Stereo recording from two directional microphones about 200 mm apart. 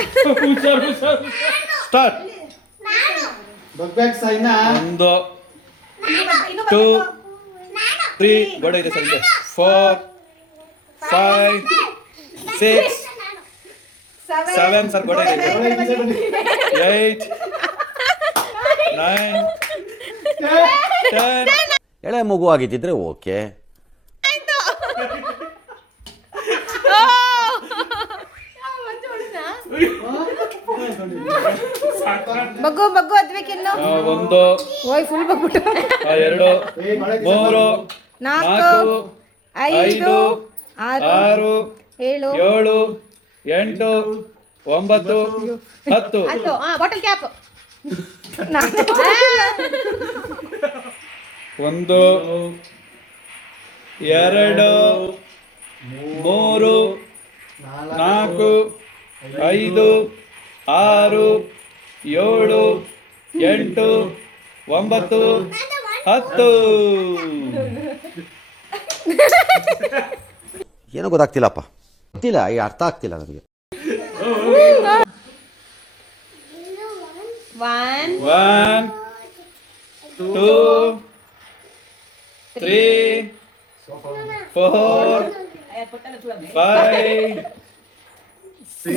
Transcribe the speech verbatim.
Start. ಒಂದು two three ಗೋಡೆ ಇದೆ ಸಂಜೆ four five six seven sir ಗೋಡೆ ಇದೆ ಏಯ್ಟ್ ನೈನ್ ಟೆನ್. ಎಳೆ ಮಗು ಆಗಿದ್ದಿದ್ರೆ ಓಕೆ. ಬಗ್ಗು ಬಗ್ಗು ಅದ್ಬೇಕಿನ್ನು ಒಂದು ಓಯ್ ಫುಲ್ ಬಗ್ಬಿಟ್ಟು ಎರಡು ಮೂರು ನಾಲ್ಕು ಐದು ಆರು ಏಳು ಏಳು ಎಂಟು ಒಂಬತ್ತು ಹತ್ತು. ಬಾಟಲ್ ಕ್ಯಾಪ್ ಒಂದು ಎರಡು ಮೂರು ನಾಲ್ಕು ಐದು ಆರು ಏಳು ಎಂಟು ಒಂಬತ್ತು ಹತ್ತು. ಏನೋ ಗೊತ್ತಾಗ್ತಿಲ್ಲಪ್ಪ, ಗೊತ್ತಿಲ್ಲ, ಈ ಅರ್ಥ ಆಗ್ತಿಲ್ಲ ನನಗೆ. One one two three four five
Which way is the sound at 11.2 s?
40° left (ahead or behind).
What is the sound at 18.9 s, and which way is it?
Speech, 40° left (ahead or behind).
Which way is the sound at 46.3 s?
5° right (ahead or behind).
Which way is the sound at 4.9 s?
45° left (ahead or behind).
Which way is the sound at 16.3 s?
Centre (ahead or behind).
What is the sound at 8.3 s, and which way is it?
Speech, 40° left (ahead or behind).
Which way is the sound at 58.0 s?
35° left (ahead or behind).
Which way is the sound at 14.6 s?
40° left (ahead or behind).